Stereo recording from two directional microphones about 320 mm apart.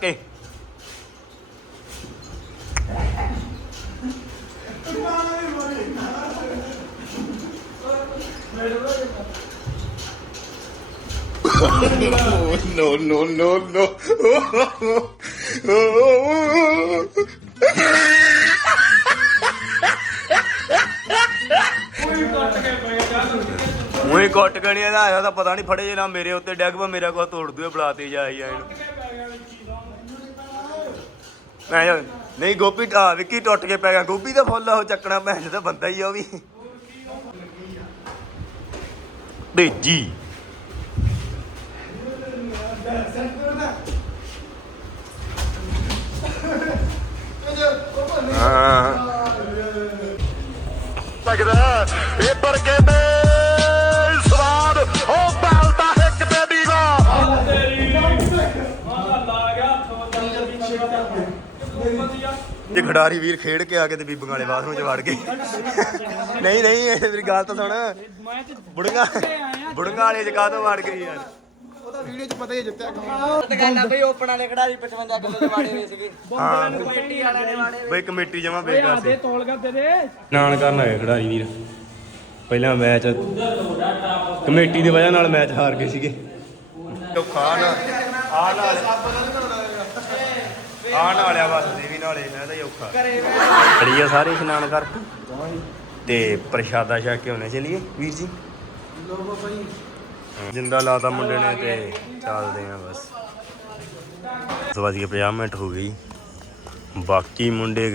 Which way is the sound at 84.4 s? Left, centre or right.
Centre.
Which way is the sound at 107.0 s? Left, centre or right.
Centre.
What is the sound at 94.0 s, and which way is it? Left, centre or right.
A man's voice, centre.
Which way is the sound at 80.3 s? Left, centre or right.
Centre.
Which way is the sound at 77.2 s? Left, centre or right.
Centre.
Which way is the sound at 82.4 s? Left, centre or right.
Centre.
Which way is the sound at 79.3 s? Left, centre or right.
Left.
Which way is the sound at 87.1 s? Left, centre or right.
Centre.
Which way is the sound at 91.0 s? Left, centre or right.
Centre.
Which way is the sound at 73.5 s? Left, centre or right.
Right.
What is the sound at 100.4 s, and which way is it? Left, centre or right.
Speech, centre.